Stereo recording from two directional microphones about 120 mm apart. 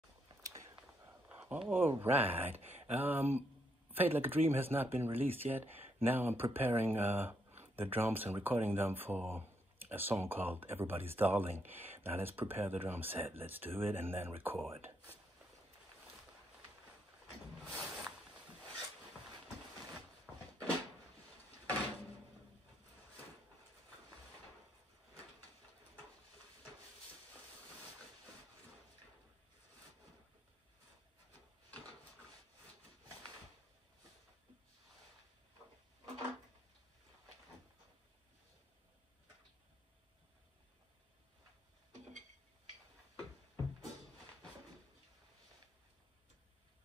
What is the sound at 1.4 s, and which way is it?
Speech, 10° right (ahead or behind).